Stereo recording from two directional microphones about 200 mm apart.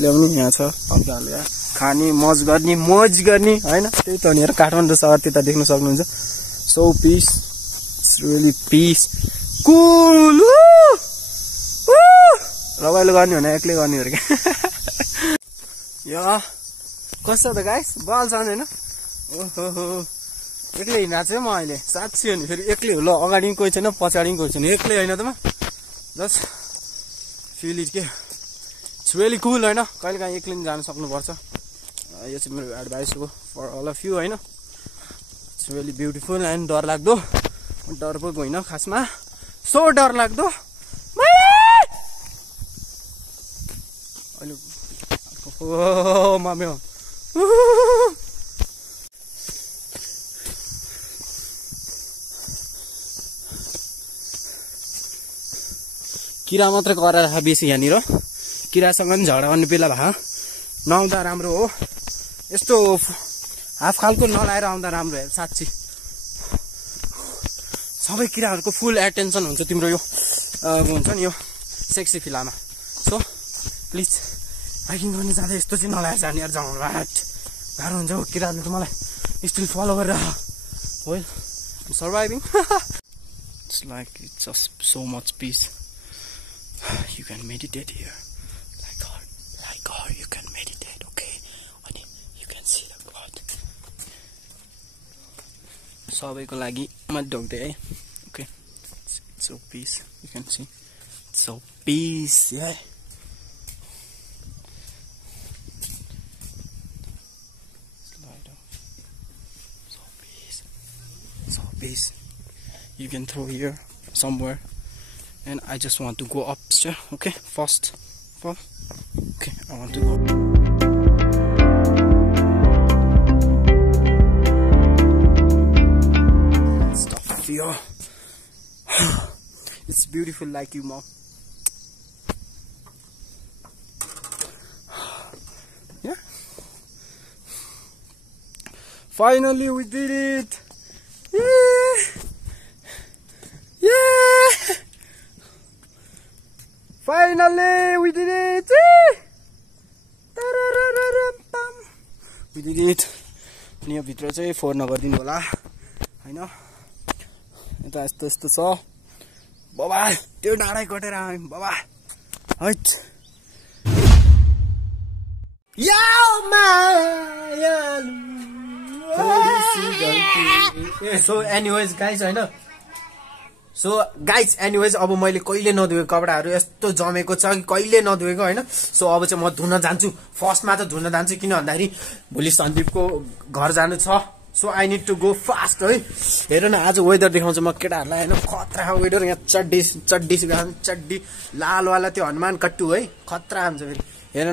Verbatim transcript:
ल्याउने यहाँ छ तपाईहरुले खाने मौज गर्ने मौज गर्ने हैन त्यही त नि काठमाडौँ शहर त्यता देख्न सक्नुहुन्छ so peace it's really peace cool रमाइलो गर्ने भने एक्लै गर्ने हो के या कस्तो त गाइस बल छ हैन ओहो एक्लै नाचे म अहिले साच्चै हो नि फेरि एक्लै हो ल अगाडि कोही छैन पछाडि कोही छैन एक्लै हैन त म जस्ट feel it के it's really cool हैन कहिले काहीँ एक्लै जान सक्नु पर्छ यो चाहिँ मेरो एडभाइस हो for all of you Hahn it's really beautiful and डर लाग्दो डर पो होइन खासमा so डर लाग्दो अहिले ओ माम्यो किरा मात्र गरेर राख बेसी यहाँनिर किरासँग पनि झगडा गर्ने बेला भए नआउँदा राम्रो हो यस्तो हाफ खालको नलाएर आउँदा राम्रो हो साच्चै सबै किराहरुको फुल एटेन्सन हुन्छ तिम्रो यो हुन्छ नि यो सेक्सी फिलामा सो प्लिज हाइकिङ गर्न जाँदा यस्तो चाहिँ नलाएर जाने यार झगडाट गाह्रो हुन्छ हो किराहरुले त मलाई स्टिल फलो गरेर वेल आइम surviving it's like it's just so much piece you can meditate here like God like God you can meditate okay and you can see the God सबैको लागि म ढोक्दै है okay it's, it's so peace you can see it's so peace yeah slide off so peace so peace you can throw here somewhere and I just want to go upstairs okay first okay I want to go stuff here it's beautiful like you mom yeah finally we did it yeah yeah finally we did it we did it अनि यो भित्र चाहिँ four नगर्दिनु होला हैन यता यस्तो यस्तो छ बाबा त्यो डाँडै कटेर आए बाबा हैट याउ माया सो एनीवेज गाइस हैन सो गाइज एनीवेज अब मैले कहिले नधुएको कपडाहरू यस्तो जमेको छ कि कहिले नधुएको हैन सो अब चाहिँ म धुन जान्छु फर्स्टमा त धुन जान्छु किन भन्दाखेरि भोलि सन्दीपको घर जानु छ सो I need to go fast है हेर न आज वेदर देखाउँछु म केटाहरुलाई हैन खतरा वेदर यहाँ चड्डी चड्डी चड्डी लाल वाला त्यो हनुमान कट्टु है खतरा हुन्छ फेरि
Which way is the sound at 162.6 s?
20° left (ahead or behind).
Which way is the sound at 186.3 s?
35° right (ahead or behind).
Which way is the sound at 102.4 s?
25° right (ahead or behind).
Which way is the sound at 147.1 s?
5° right (ahead or behind).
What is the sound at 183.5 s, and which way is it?
Speech, 10° right (ahead or behind).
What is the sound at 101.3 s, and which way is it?
Speech, 5° right (ahead or behind).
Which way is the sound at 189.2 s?
5° left (ahead or behind).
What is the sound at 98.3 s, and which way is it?
Speech, 5° left (ahead or behind).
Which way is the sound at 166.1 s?
15° left (ahead or behind).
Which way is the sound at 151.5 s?
Centre (ahead or behind).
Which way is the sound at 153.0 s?
Centre (ahead or behind).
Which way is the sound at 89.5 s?
25° right (ahead or behind).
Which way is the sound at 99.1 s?
15° right (ahead or behind).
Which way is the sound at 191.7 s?
5° right (ahead or behind).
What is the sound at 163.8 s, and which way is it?
Whoosh, centre (ahead or behind).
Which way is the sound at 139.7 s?
5° right (ahead or behind).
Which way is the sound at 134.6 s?
20° left (ahead or behind).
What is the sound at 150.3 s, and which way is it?
Music, centre (ahead or behind).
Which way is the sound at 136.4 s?
Centre (ahead or behind).